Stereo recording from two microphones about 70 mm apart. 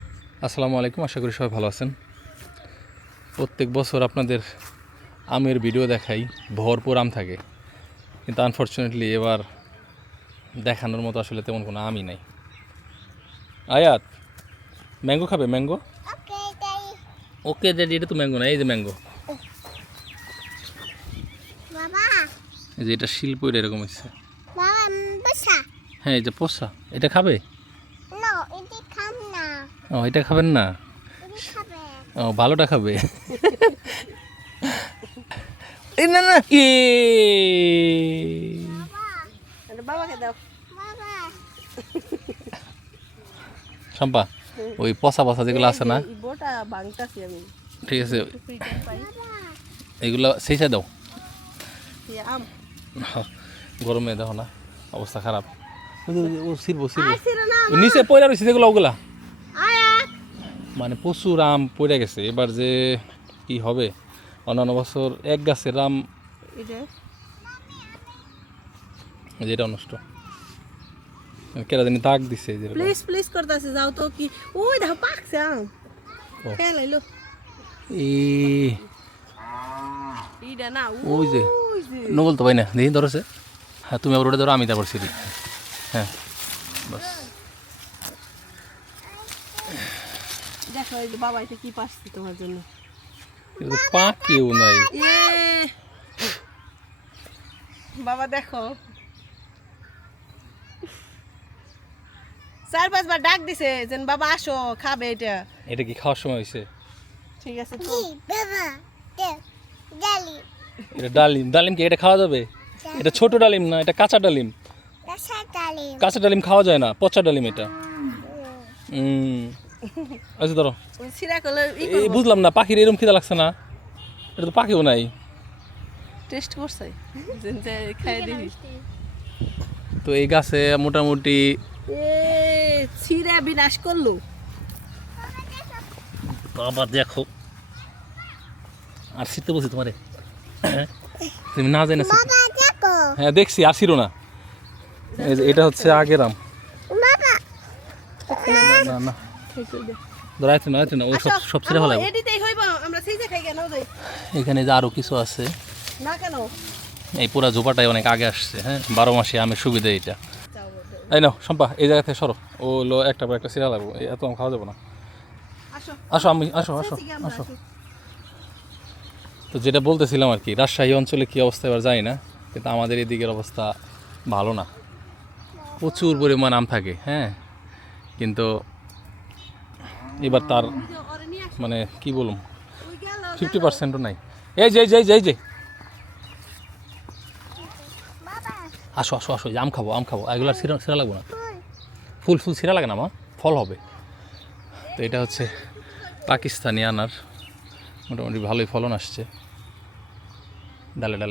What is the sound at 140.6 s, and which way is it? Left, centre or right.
Speech, right.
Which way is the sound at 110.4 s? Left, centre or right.
Left.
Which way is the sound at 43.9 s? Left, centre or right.
Centre.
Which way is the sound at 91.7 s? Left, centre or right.
Right.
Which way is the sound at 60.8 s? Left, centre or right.
Centre.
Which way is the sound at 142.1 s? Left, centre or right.
Right.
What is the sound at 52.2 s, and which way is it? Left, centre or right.
Speech, right.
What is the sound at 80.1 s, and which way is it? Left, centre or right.
Cattle, centre.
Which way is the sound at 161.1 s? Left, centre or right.
Centre.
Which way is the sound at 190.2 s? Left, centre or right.
Centre.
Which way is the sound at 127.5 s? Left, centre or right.
Right.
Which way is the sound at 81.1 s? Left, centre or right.
Centre.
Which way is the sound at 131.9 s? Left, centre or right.
Right.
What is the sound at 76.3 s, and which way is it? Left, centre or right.
Children playing, right.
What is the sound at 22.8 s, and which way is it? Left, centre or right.
Speech, centre.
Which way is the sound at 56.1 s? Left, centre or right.
Centre.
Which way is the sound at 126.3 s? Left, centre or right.
Centre.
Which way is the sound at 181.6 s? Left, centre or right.
Centre.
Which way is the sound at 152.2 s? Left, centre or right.
Centre.